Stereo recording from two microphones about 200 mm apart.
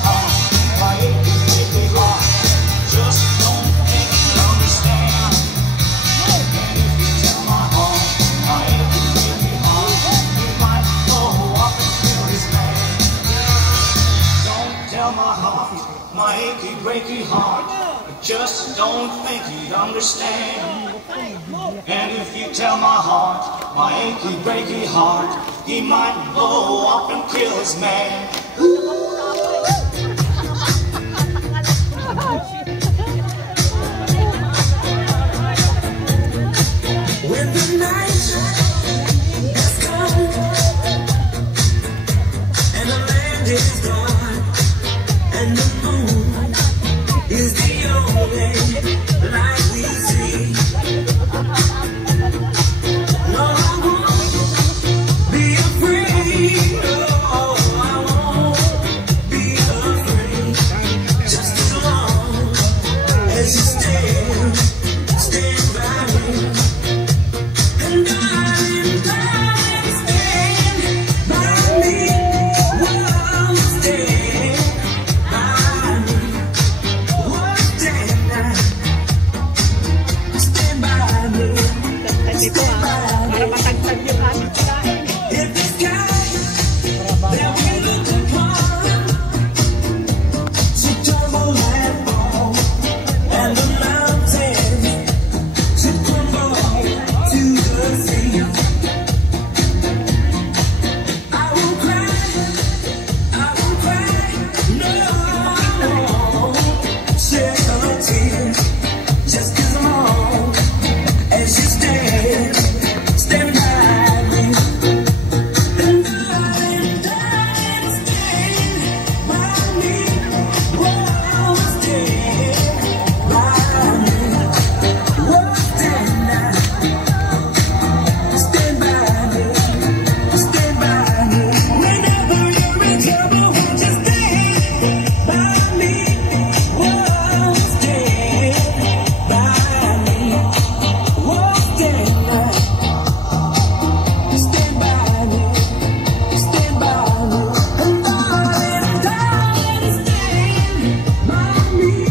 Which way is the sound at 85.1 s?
45° left (ahead or behind).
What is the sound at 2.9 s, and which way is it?
Music, 60° right (ahead or behind).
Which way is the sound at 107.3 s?
50° left (ahead or behind).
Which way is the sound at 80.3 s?
5° left (ahead or behind).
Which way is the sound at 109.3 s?
55° left (ahead or behind).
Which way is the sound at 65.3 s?
55° right (ahead or behind).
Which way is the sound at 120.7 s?
40° left (ahead or behind).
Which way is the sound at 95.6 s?
55° left (ahead or behind).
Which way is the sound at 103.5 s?
50° left (ahead or behind).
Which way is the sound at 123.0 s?
45° left (ahead or behind).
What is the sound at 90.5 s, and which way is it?
Music, 45° left (ahead or behind).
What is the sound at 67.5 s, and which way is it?
Music, 60° right (ahead or behind).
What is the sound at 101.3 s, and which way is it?
Music, 60° left (ahead or behind).